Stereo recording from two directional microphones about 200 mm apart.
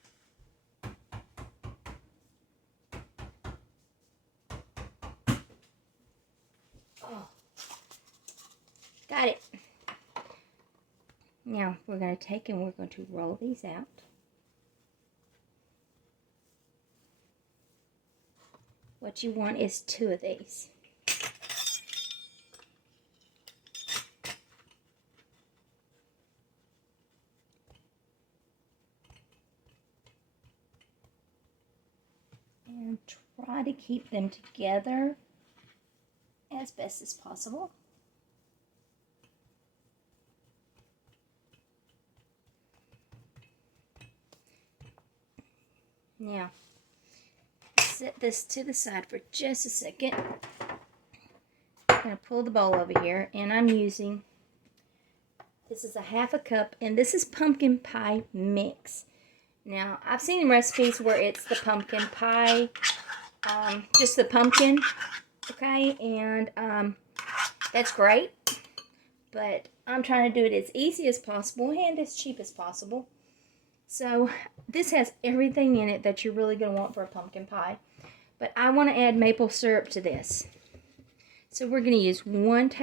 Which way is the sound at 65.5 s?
55° right (ahead or behind).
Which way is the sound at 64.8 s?
Centre (ahead or behind).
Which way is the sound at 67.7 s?
55° right (ahead or behind).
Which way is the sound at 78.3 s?
60° right (ahead or behind).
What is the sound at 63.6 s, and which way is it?
A woman's voice, 55° right (ahead or behind).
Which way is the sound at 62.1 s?
55° right (ahead or behind).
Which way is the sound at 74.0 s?
55° right (ahead or behind).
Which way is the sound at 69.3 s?
55° right (ahead or behind).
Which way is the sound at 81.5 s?
60° right (ahead or behind).